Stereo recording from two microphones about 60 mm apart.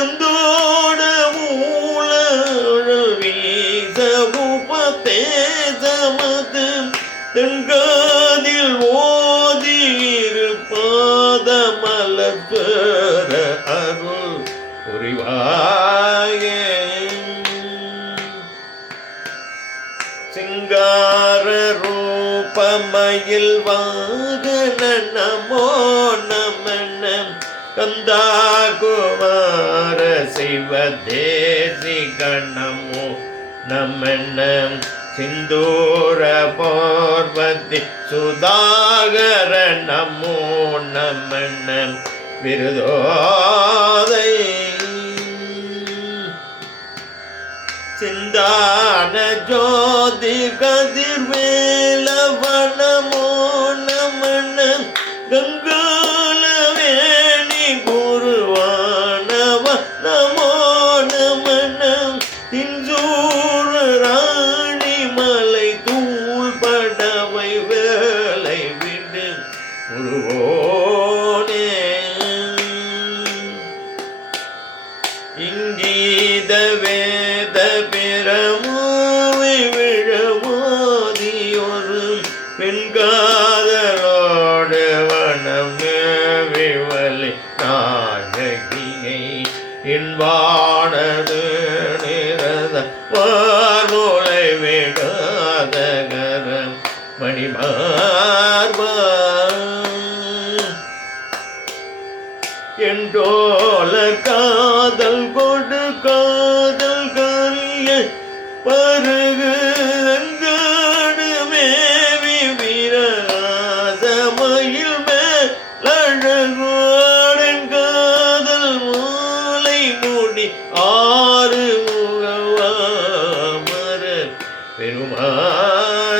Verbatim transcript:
தென்காதில் ஓதியிருப்பாத மலர் அருள் புரிவாயே சிங்கார ரூபமயில் வாகன நமோ நமன கந்தா குமார சிவ தேசிக நமோ நமன சிந்தூர பார்வதி சுதாகர நமோ நமன விருதோதை சிந்தான ஜோதி கதிர்வேலவ நமோ நமன கங்காளவேணி குருவானவ நமோ நமன தின்சூர ராணி மலை தூள் படவை வேலை விடு முருகோனே இங்கீத வேத பிறமோவை விழமோதியொரு பெண்காதலோடு வனமே விவலை நாயகியை இன்பானது நிறத பார்முலை விடாதகரம் மணிமார்பா என்றோலர் காதல் கொடு காதல் கரிய பருகு மேவி வீரராசமயில் மேலழகோடன் காதல் மூளை மூடி ஆறு முகவாமர பெருமா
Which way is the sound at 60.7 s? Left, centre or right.
Centre.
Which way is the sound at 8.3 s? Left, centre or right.
Centre.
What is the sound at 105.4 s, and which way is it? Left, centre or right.
Music, left.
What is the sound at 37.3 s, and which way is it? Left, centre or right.
Music, centre.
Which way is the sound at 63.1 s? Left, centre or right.
Centre.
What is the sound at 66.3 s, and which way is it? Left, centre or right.
Music, centre.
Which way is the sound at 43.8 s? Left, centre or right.
Centre.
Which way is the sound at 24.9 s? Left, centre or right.
Centre.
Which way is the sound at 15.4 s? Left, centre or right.
Centre.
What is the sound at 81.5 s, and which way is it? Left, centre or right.
Music, centre.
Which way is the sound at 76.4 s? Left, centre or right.
Left.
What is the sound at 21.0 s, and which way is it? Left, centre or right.
Carnatic music, left.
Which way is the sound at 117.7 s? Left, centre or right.
Centre.